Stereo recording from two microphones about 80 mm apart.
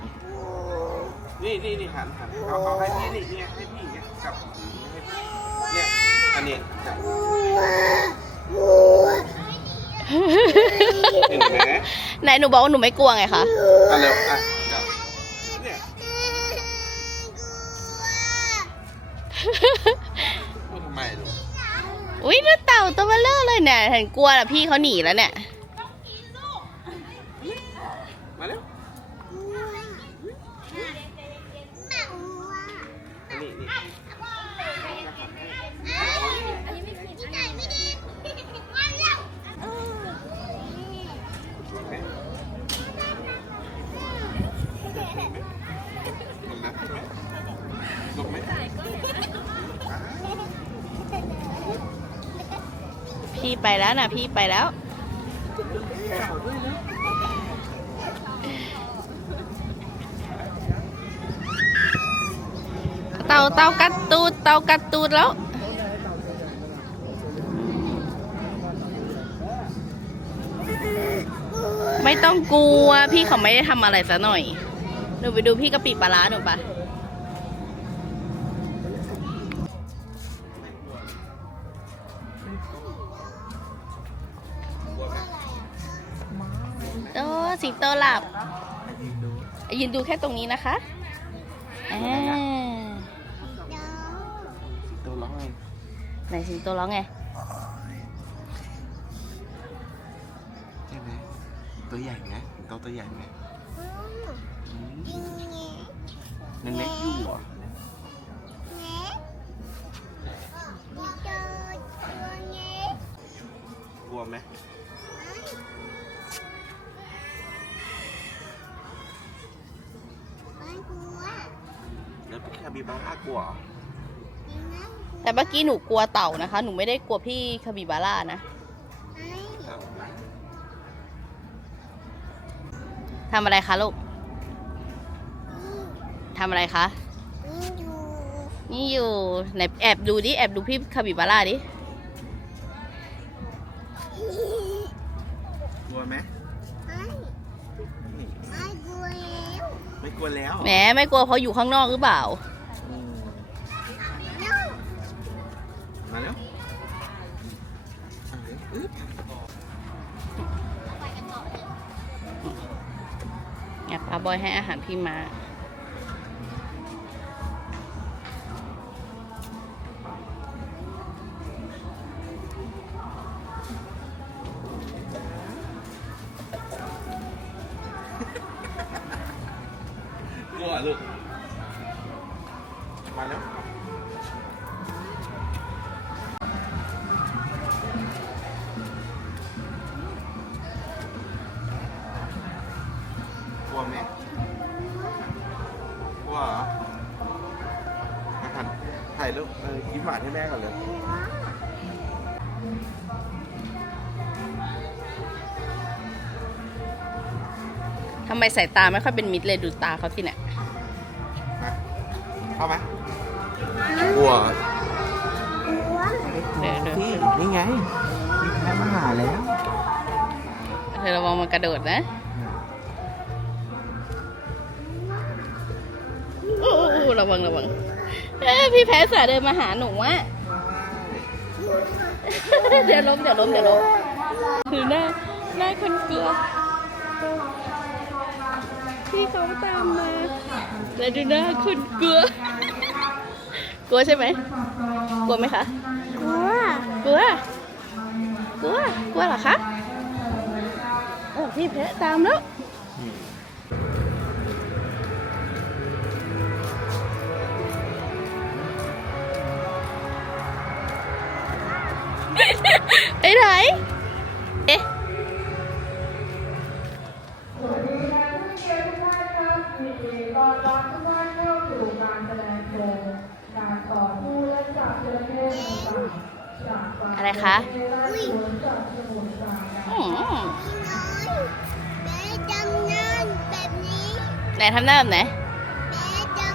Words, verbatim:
นี่นี่นี่หันหันเอาเอาให้พี่นี่เนี่ยให้พี่เนี่ยกับเนี่ยอันนี้จับเห็นไหมไหนหนูบอกว่าหนูไม่กลัวไงคะอ่ะเร็วอ่ะจับเนี่ยพูดทำไมลูกอุ้ยน้าเต่าตัวเบลอเลยเนี่ยเห็นกลัวแล้วพี่เขาหนีแล้วเนี่ยมาเร็วลงไหมพี่ไปแล้วนะพี่ไปแล้วเต่าเต่ากัดตูดเต่ากัดตูดแล้วไม่ต้องกลัวพี่เขาไม่ได้ทำอะไรซะหน่อยหนูไปดูพี่กะปิปลาร้าหนูปะโอ้สิงโตหลับยืนดูแค่ตรงนี้นะคะอ่าสิงโตร้องไงไหนสิงโตร้องไงใช่ไหมตัวใหญ่ไหมสิงโตตัวใหญ่ไหมนั่นเล็กอยู่เหรอกลัวไหมแล้วพี่คาบิบาร่ากลัวแต่เมื่อกี้หนูกลัวเต่านะคะหนูไม่ได้กลัวพี่คาบิบาร่านะทำอะไรคะลูกทำอะไรคะนี่อยู่ไหนแอบดูดิแอบดูพี่คาบิบาร่าดิกลัวไหมไม่กลัวแล้วไม่กลัวแล้วแหมไม่กลัวเพราะอยู่ข้างนอกหรือเปล่ามาแล้วเนี่ยป้าบอยให้อาหารพี่ม้ากลัวลูกมาแล้วกลัวไหมกลัวเหรอถ่ายรูปเออยิ้มหวานให้แม่ก่อนเลยทำไมสายตาไม่ค่อยเป็นมิตรเลยดูตาเขาที่ไหนเข้าไหมกลัวพี่นี่ไงแม่มาหาแล้วเธอระวังมันกระโดดนะโอ้ระวังระวังเอ้พี่แพ้สาเดินมาหาหนูอ่ะเดี๋ยวล้มเดี๋ยวล้มเดี๋ยวล้มคือหน้าหน้าคนกลัวพี่เขาตามมาแล้วดูหน้าคนกลัวกลัวใช่ไหมกลัวไหมคะกลัวกลัวกลัวกลัวเหรอคะเออพี่แพ้ตามแล้วไปไหนเอ๊ะอะไรคะไหนทำหน้าแบบไหน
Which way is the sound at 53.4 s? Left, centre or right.
Centre.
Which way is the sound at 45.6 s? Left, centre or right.
Right.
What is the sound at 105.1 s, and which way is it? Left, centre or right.
Speech, centre.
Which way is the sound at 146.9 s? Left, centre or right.
Centre.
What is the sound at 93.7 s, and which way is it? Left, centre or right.
Child singing, centre.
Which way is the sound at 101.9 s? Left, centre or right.
Centre.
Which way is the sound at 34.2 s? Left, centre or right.
Centre.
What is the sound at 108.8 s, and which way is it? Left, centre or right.
Children playing, centre.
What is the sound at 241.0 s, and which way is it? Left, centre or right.
A woman's voice, centre.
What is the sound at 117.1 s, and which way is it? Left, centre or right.
Cat, right.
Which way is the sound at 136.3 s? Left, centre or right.
Centre.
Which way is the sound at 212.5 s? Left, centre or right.
Right.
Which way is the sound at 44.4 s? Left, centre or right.
Right.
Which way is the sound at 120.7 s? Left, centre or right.
Centre.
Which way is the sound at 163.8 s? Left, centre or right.
Centre.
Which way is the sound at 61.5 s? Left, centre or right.
Centre.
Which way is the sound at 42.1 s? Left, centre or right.
Right.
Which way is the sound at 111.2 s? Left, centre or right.
Centre.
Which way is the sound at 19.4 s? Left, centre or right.
Centre.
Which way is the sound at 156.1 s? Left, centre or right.
Left.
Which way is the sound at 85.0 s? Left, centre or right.
Left.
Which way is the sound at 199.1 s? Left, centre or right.
Right.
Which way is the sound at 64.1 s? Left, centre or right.
Centre.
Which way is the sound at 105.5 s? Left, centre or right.
Centre.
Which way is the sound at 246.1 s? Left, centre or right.
Centre.